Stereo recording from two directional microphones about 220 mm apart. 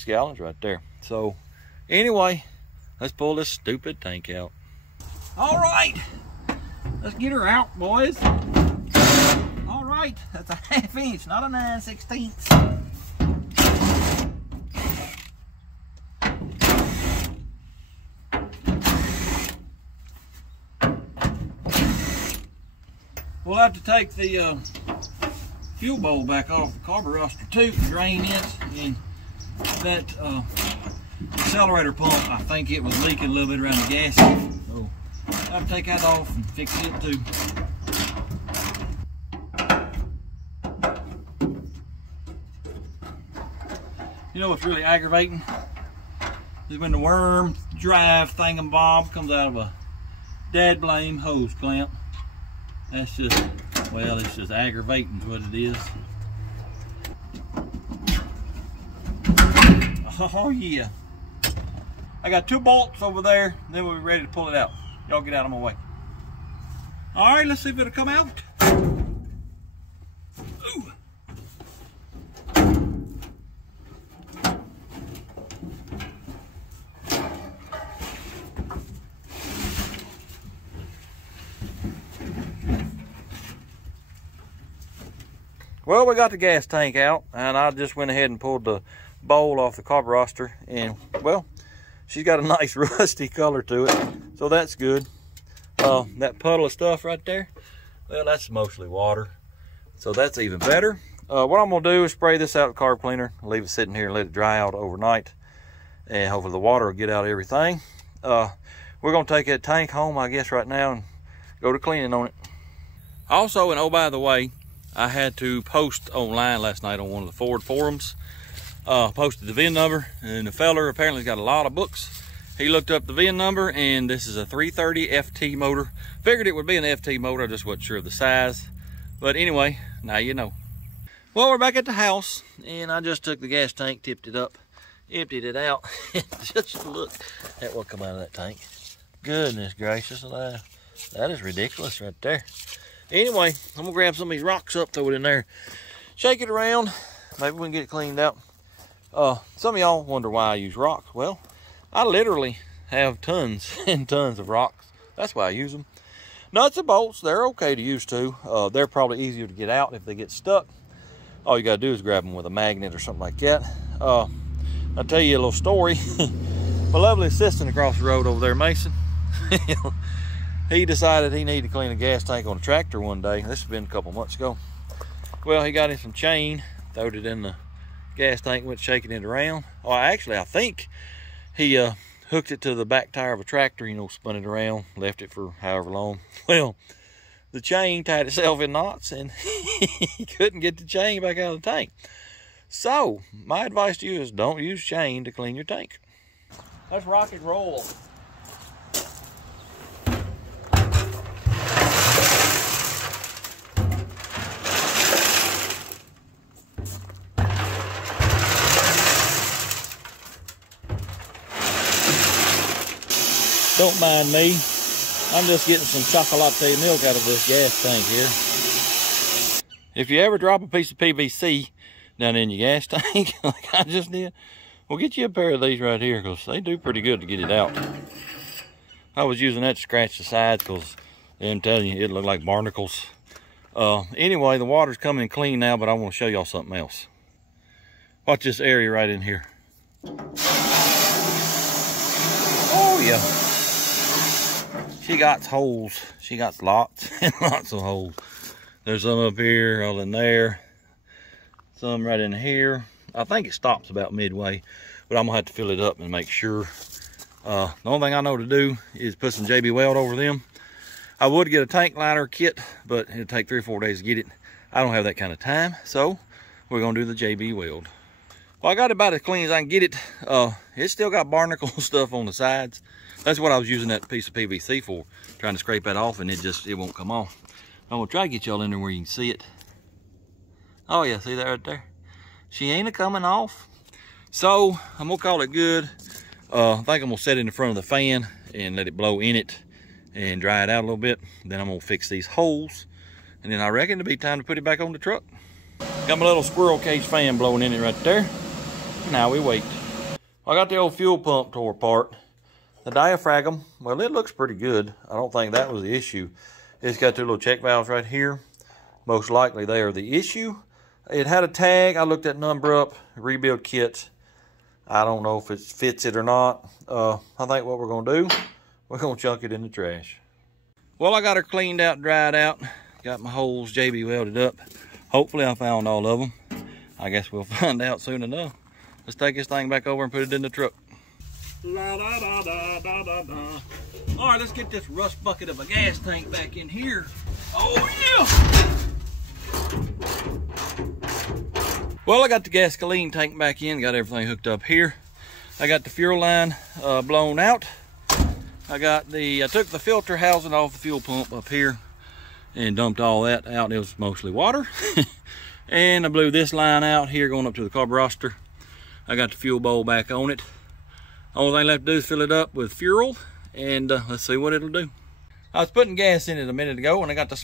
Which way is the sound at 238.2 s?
5° left (ahead or behind).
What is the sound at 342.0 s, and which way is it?
Speech, centre (ahead or behind).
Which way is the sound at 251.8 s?
15° left (ahead or behind).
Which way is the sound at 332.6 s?
40° left (ahead or behind).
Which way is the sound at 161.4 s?
10° left (ahead or behind).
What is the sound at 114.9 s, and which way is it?
Speech, 5° left (ahead or behind).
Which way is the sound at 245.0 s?
15° left (ahead or behind).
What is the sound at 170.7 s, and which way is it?
Speech, 20° left (ahead or behind).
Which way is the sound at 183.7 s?
5° left (ahead or behind).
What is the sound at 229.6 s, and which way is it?
Speech, 10° left (ahead or behind).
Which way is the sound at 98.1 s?
5° left (ahead or behind).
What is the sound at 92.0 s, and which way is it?
Speech, 10° left (ahead or behind).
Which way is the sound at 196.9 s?
30° left (ahead or behind).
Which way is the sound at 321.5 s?
5° left (ahead or behind).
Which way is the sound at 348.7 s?
5° left (ahead or behind).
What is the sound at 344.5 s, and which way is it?
A man's voice, 5° left (ahead or behind).